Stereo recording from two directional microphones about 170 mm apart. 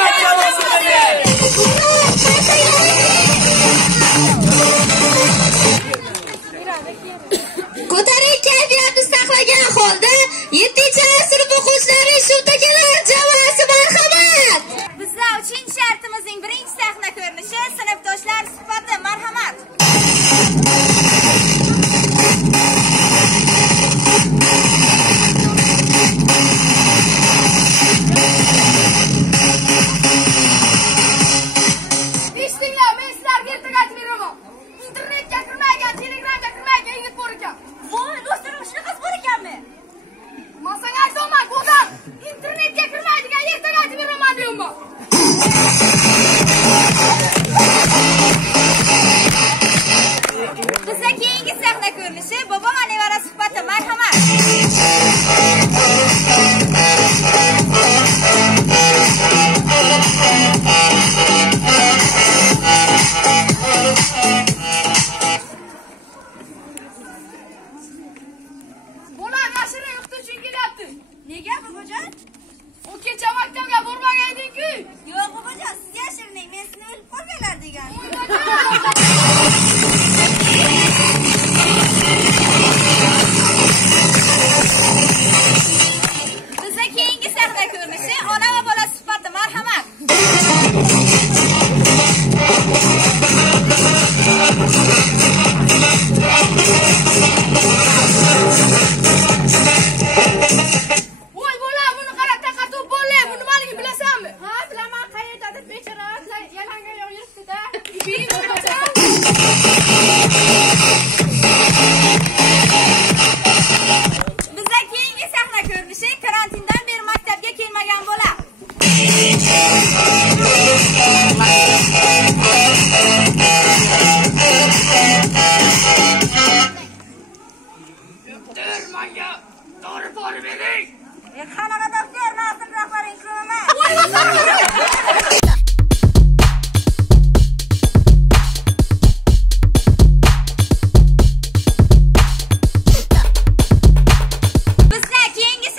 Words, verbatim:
Ko'taring kayfiyatni saqlagan holda yettinchi sinf o'quvchilari shundagilar jamoasi marhamat. Bizlar uchinchi shartimizning birinchi sahna ko'rinishi sinfdoshlar suhbati. Marhamat. Eshtinglar, men sizlarga ertaga aytib beraman. Internetga kirmagan, Telegramga kirmagan yigit bor ekan. Voy, do'stlarim, shunaqasi bor ekanmi? Men senga aytaman, qo'zam, internetga kirmaydigan ertaga aytib beraman deyman. Bizning keyingi sahna ko'rinishi bobo va nevara suhbati. Marhamat. Bolam yashirin o'qituvching kelyapti. Nega bobojon? U kecha maktabga bormagan-ku. Yo'q bobojon, siz yashiring, men sizni o'lib qolganlar degan. Bizning keyingi sahna ko'rinishi ona va bola suhbati. Marhamat. Voy bola, buni qara, taqatib bo'lay. Bu nimaligini bilasanmi? Ha, bilaman. Qayerda deb bechora yalanga yo'q yuribdi-da. Bizning keyingi sahna ko'rinishi karantindan beri maktabga kelmagan bola. Manga dori bor bering. E qanaqa doktor, Nasir rahbaring ko'rma.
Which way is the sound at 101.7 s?
Centre (ahead or behind).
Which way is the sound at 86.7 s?
5° left (ahead or behind).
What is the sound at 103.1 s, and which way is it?
Children playing, centre (ahead or behind).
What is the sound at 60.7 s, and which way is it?
Music, 45° left (ahead or behind).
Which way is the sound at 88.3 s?
5° left (ahead or behind).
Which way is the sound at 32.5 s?
20° right (ahead or behind).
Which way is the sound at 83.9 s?
20° left (ahead or behind).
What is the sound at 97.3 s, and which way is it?
Music, 25° left (ahead or behind).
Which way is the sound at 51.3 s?
Centre (ahead or behind).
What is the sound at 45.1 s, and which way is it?
Music, 20° left (ahead or behind).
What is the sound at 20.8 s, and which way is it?
Music, 20° left (ahead or behind).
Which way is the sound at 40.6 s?
10° left (ahead or behind).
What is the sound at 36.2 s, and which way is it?
Children playing, 10° left (ahead or behind).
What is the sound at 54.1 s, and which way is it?
Music, 20° left (ahead or behind).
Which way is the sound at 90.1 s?
25° left (ahead or behind).